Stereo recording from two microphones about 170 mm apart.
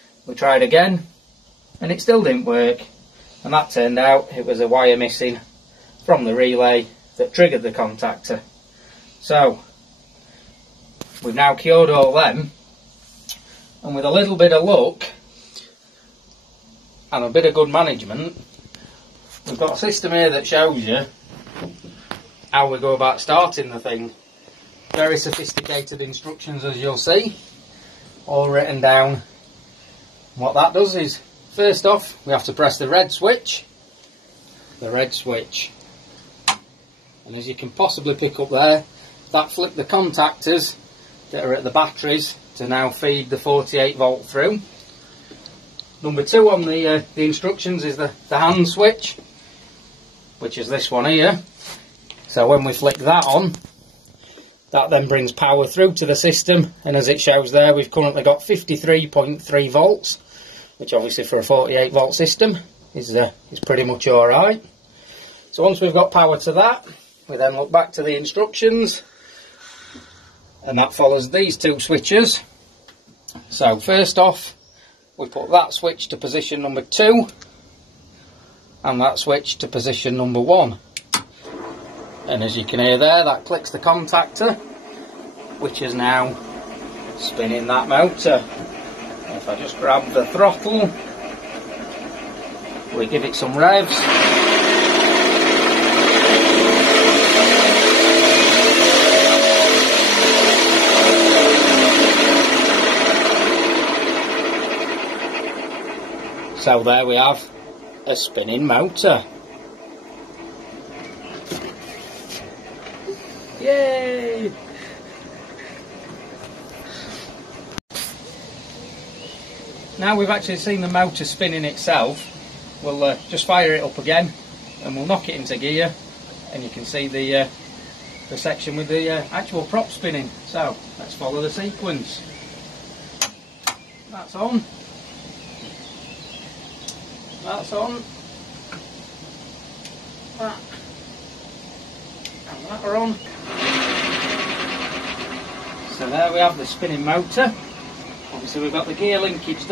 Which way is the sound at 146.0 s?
Centre (ahead or behind).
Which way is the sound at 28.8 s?
20° right (ahead or behind).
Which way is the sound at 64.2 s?
50° right (ahead or behind).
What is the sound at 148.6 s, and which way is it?
Speech, centre (ahead or behind).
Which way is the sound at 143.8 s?
5° left (ahead or behind).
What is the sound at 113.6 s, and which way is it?
Speech, centre (ahead or behind).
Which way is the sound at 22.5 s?
5° right (ahead or behind).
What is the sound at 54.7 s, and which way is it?
Speech, 45° right (ahead or behind).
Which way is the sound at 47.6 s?
Centre (ahead or behind).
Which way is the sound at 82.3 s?
30° right (ahead or behind).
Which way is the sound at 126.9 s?
5° right (ahead or behind).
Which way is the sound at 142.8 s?
5° left (ahead or behind).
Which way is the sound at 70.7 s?
45° right (ahead or behind).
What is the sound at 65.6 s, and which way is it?
Speech, 40° right (ahead or behind).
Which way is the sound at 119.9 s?
Centre (ahead or behind).